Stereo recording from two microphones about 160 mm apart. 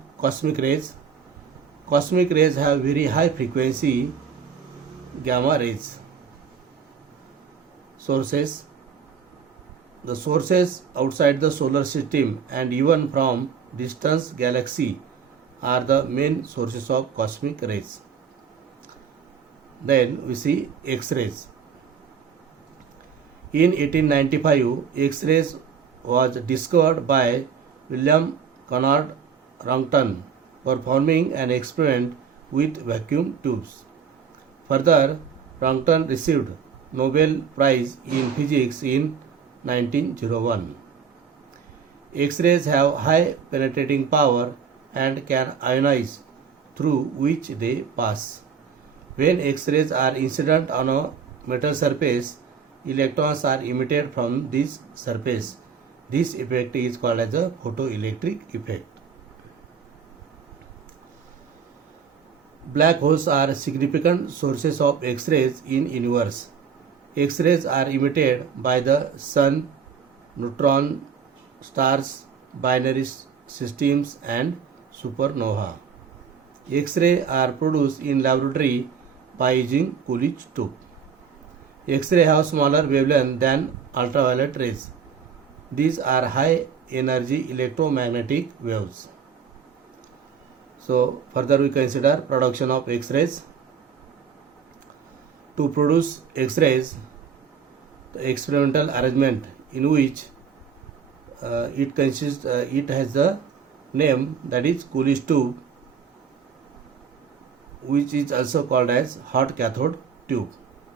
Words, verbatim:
cosmic rays. Cosmic rays have very high frequency gamma rays. Sources. The sources outside the solar system and even from distant galaxy are the main sources of cosmic rays. Then we see X-rays. In eighteen ninety-five, X-rays was discovered by William Conrad Roentgen performing an experiment with vacuum tubes. Further, Roentgen received Nobel Prize in Physics in nineteen oh one. X-rays have high penetrating power and can ionize through which they pass. When X-rays are incident on a metal surface, electrons are emitted from this surface. This effect is called as a photoelectric effect. Black holes are significant sources of X-rays in universe. X-rays are emitted by the sun, neutron stars, binary systems and supernova. X-rays are produced in laboratory by using Coolidge tube. X-rays have smaller wavelength than ultraviolet rays. These are high energy electromagnetic waves. So further we consider production of X-rays. To produce X-rays, the experimental arrangement in which uh, it consists, uh, it has the name that is Coolidge tube, which is also called as hot cathode tube.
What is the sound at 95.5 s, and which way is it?
Speech, 60° right (ahead or behind).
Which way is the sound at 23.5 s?
65° right (ahead or behind).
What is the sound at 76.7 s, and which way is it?
Speech, 60° right (ahead or behind).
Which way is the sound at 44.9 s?
60° right (ahead or behind).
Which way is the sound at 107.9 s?
60° right (ahead or behind).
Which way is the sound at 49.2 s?
55° right (ahead or behind).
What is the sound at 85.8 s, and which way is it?
Speech, 60° right (ahead or behind).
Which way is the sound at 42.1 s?
60° right (ahead or behind).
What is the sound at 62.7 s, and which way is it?
Speech, 60° right (ahead or behind).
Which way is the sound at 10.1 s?
65° right (ahead or behind).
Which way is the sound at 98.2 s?
60° right (ahead or behind).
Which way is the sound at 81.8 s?
60° right (ahead or behind).